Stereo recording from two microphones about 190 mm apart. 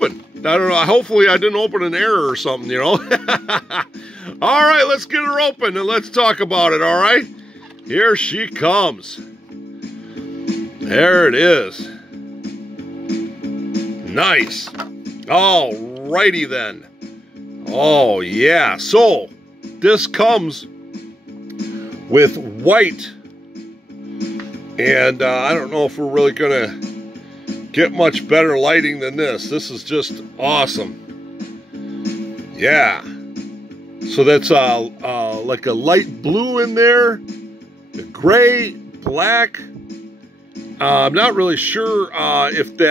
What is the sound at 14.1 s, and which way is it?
Speech, centre (ahead or behind).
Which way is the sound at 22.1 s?
15° right (ahead or behind).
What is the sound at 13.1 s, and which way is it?
Music, 55° left (ahead or behind).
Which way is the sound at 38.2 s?
15° right (ahead or behind).